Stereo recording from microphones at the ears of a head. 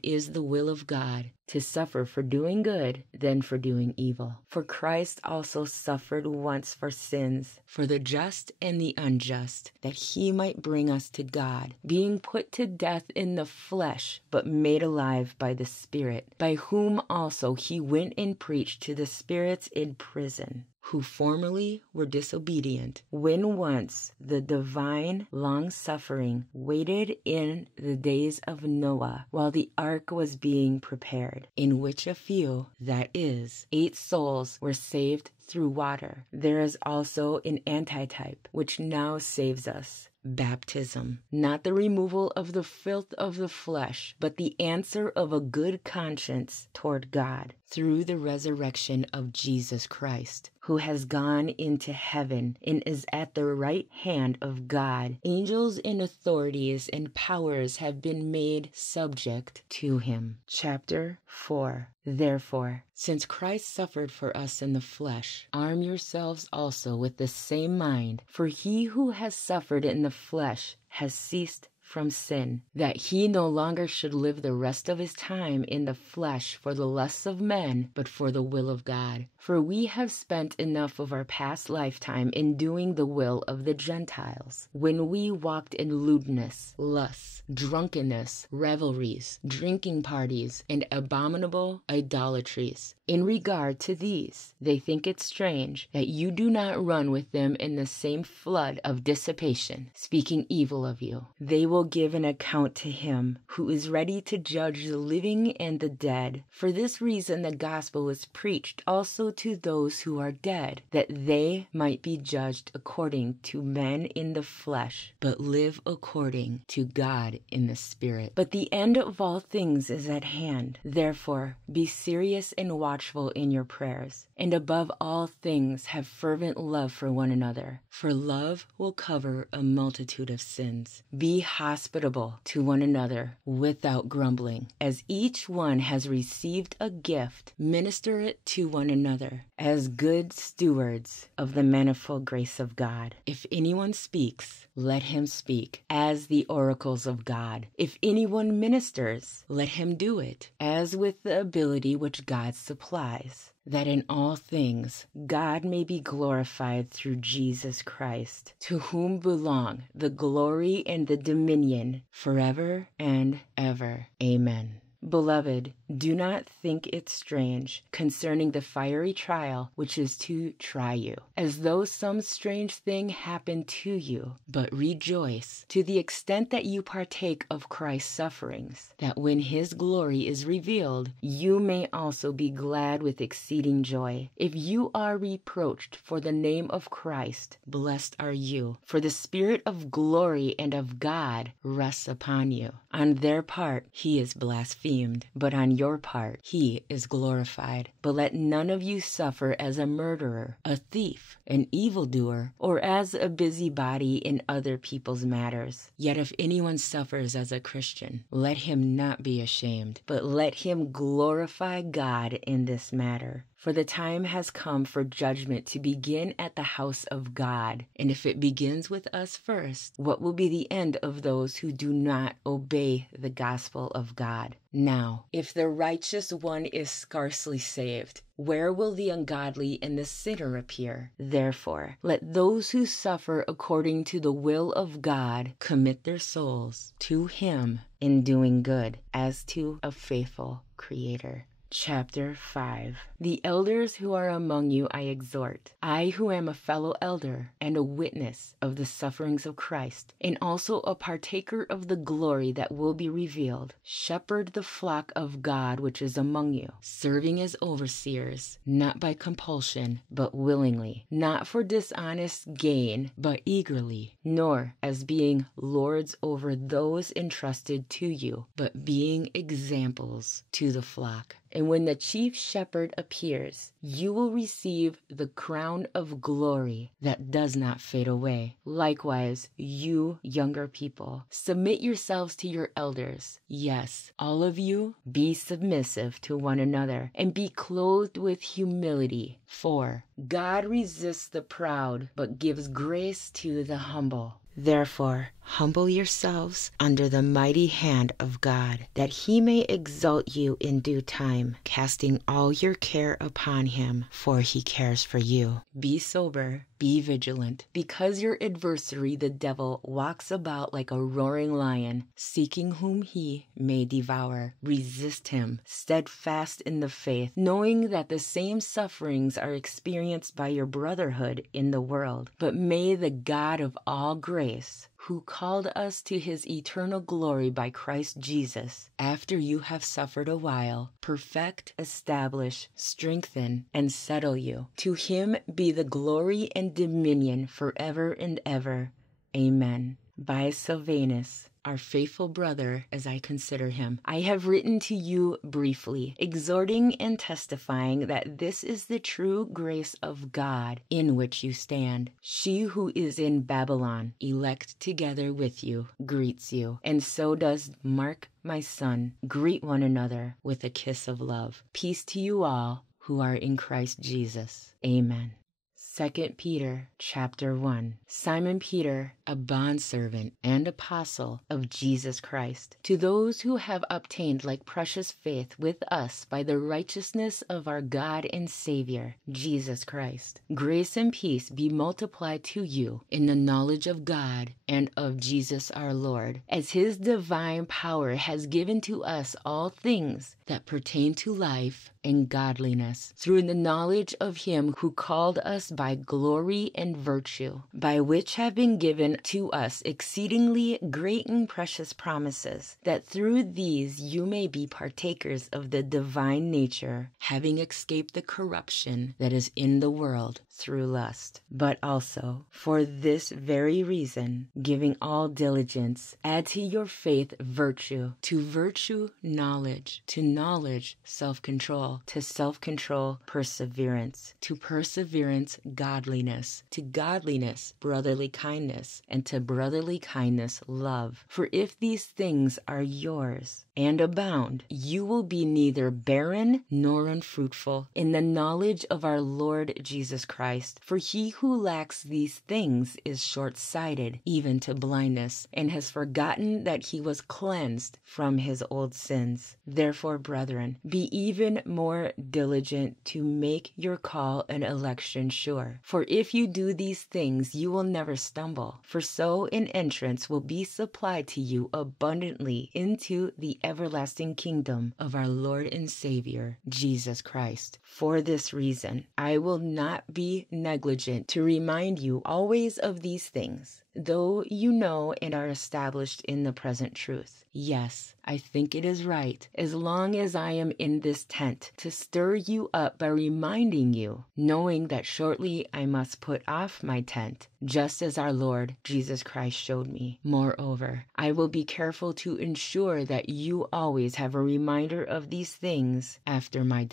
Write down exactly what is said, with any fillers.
is the will of God, to suffer for doing good than for doing evil. For Christ also suffered once for sins, for the just and the unjust, that he might bring us to God, being put to death in the flesh, but made alive by the Spirit, by whom also he went and preached to the spirits in prison, who formerly were disobedient, when once the divine long-suffering waited in the days of Noah, while the ark was being prepared, in which a few, that is, eight souls, were saved through water. There is also an antitype, which now saves us. Baptism, not the removal of the filth of the flesh, but the answer of a good conscience toward God through the resurrection of Jesus Christ, who has gone into heaven and is at the right hand of God. Angels and authorities and powers have been made subject to him. Chapter four. Therefore, since Christ suffered for us in the flesh, arm yourselves also with the same mind, for he who has suffered in the flesh has ceased from sin, that he no longer should live the rest of his time in the flesh for the lusts of men, but for the will of God. For we have spent enough of our past lifetime in doing the will of the Gentiles, when we walked in lewdness, lusts, drunkenness, revelries, drinking parties, and abominable idolatries. In regard to these, they think it strange that you do not run with them in the same flood of dissipation, speaking evil of you. They will give an account to him who is ready to judge the living and the dead. For this reason the gospel was preached also to those who are dead, that they might be judged according to men in the flesh, but live according to God in the Spirit. But the end of all things is at hand. Therefore, be serious and watchful in your prayers, and above all things have fervent love for one another, for love will cover a multitude of sins. Be hospitable to one another without grumbling. As each one has received a gift, minister it to one another as good stewards of the manifold grace of God. If anyone speaks, let him speak as the oracles of God. If anyone ministers, let him do it as with the ability which God supplies, that in all things God may be glorified through Jesus Christ, to whom belong the glory and the dominion forever and ever. Amen. Beloved, do not think it strange concerning the fiery trial which is to try you, as though some strange thing happened to you, but rejoice to the extent that you partake of Christ's sufferings, that when his glory is revealed, you may also be glad with exceeding joy. If you are reproached for the name of Christ, blessed are you, for the Spirit of glory and of God rests upon you. On their part he is blasphemed, but on your part he is glorified. But let none of you suffer as a murderer, a thief, an evildoer, or as a busybody in other people's matters. Yet if anyone suffers as a Christian, let him not be ashamed, but let him glorify God in this matter. For the time has come for judgment to begin at the house of God. And if it begins with us first, what will be the end of those who do not obey the gospel of God? Now, if the righteous one is scarcely saved, where will the ungodly and the sinner appear? Therefore, let those who suffer according to the will of God commit their souls to him in doing good, as to a faithful Creator. Chapter five. The elders who are among you I exhort, I who am a fellow elder and a witness of the sufferings of Christ, and also a partaker of the glory that will be revealed. shepherd the flock of God which is among you, serving as overseers, not by compulsion, but willingly, not for dishonest gain, but eagerly, nor as being lords over those entrusted to you, but being examples to the flock. And when the chief shepherd appears, you will receive the crown of glory that does not fade away. Likewise, you younger people, submit yourselves to your elders. Yes, all of you, be submissive to one another and be clothed with humility. For God resists the proud, but gives grace to the humble. Therefore, humble yourselves under the mighty hand of God, that he may exalt you in due time, casting all your care upon him, for he cares for you. Be sober, be vigilant, because your adversary the devil walks about like a roaring lion, seeking whom he may devour. Resist him, steadfast in the faith, knowing that the same sufferings are experienced by your brotherhood in the world. But may the God of all grace, who called us to his eternal glory by Christ Jesus, after you have suffered a while, perfect, establish, strengthen, and settle you. To him be the glory and dominion forever and ever. Amen. By Silvanus, our faithful brother, as I consider him, I have written to you briefly, exhorting and testifying that this is the true grace of God in which you stand. She who is in Babylon, elect together with you, greets you, and so does Mark, my son. Greet one another with a kiss of love. Peace to you all who are in Christ Jesus. Amen. Second Peter chapter one. Simon Peter, a bondservant and apostle of Jesus Christ, to those who have obtained like precious faith with us by the righteousness of our God and Savior, Jesus Christ. Grace and peace be multiplied to you in the knowledge of God and of Jesus our Lord, as his divine power has given to us all things that pertain to life and godliness, through the knowledge of him who called us by glory and virtue, by which have been given to us exceedingly great and precious promises, that through these you may be partakers of the divine nature, having escaped the corruption that is in the world through lust. But also, for this very reason, giving all diligence, add to your faith virtue, to virtue knowledge, to knowledge self-control, to self-control perseverance, to perseverance godliness, to godliness brotherly kindness, and to brotherly kindness love. For if these things are yours and abound, you will be neither barren nor unfruitful in the knowledge of our Lord Jesus Christ. For he who lacks these things is short-sighted, even to blindness, and has forgotten that he was cleansed from his old sins. Therefore, brethren, be even more diligent to make your call and election sure. For if you do these things, you will never stumble. For so an entrance will be supplied to you abundantly into the everlasting kingdom of our Lord and Savior, Jesus Christ. For this reason, I will not be negligent to remind you always of these things, though you know and are established in the present truth. Yes, I think it is right, as long as I am in this tent, to stir you up by reminding you, knowing that shortly I must put off my tent, just as our Lord Jesus Christ showed me. Moreover, I will be careful to ensure that you always have a reminder of these things after my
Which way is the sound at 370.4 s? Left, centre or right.
Left.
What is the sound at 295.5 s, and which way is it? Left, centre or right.
Speech, right.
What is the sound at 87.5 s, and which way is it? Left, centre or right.
A woman's voice, left.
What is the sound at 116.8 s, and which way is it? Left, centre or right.
Speech, left.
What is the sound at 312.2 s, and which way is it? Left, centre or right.
Speech, left.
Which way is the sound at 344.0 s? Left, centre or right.
Centre.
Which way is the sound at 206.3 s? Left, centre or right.
Right.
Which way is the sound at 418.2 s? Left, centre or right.
Right.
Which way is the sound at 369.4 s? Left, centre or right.
Right.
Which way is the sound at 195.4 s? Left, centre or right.
Centre.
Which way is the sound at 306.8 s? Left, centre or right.
Left.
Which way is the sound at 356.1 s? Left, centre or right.
Left.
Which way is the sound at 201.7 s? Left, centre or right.
Left.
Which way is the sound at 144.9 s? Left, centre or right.
Left.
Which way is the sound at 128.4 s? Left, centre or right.
Right.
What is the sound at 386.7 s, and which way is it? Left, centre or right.
Speech, centre.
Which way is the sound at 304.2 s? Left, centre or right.
Left.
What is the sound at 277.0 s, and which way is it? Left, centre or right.
Speech, left.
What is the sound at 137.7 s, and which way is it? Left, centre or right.
Speech, right.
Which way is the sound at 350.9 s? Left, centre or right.
Left.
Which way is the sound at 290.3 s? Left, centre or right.
Centre.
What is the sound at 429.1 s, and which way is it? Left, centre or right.
Speech, centre.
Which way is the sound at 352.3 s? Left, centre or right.
Centre.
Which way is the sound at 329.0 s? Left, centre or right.
Left.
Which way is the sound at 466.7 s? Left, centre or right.
Left.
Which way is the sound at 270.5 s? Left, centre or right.
Left.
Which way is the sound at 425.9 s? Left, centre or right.
Left.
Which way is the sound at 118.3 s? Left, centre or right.
Centre.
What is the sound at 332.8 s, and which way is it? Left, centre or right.
Speech, left.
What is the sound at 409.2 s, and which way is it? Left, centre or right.
Speech, left.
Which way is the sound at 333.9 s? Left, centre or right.
Centre.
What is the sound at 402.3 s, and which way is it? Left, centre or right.
Speech, centre.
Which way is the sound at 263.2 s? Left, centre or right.
Left.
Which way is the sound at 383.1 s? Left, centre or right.
Right.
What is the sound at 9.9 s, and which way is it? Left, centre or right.
Speech, left.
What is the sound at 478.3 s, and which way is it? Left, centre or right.
Speech, left.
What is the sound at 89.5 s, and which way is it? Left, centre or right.
A woman's voice, left.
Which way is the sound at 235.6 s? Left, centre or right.
Right.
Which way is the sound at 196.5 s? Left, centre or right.
Left.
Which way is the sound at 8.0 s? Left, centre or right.
Right.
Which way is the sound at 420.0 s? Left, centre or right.
Left.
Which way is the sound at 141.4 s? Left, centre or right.
Centre.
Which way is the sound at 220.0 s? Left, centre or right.
Centre.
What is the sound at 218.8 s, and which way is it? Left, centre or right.
Speech, right.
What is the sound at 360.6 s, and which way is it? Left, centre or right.
Speech, right.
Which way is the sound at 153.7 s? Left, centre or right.
Left.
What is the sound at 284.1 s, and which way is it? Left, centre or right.
Speech, left.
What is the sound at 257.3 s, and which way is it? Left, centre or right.
Speech, right.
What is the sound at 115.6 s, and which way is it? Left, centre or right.
Speech, right.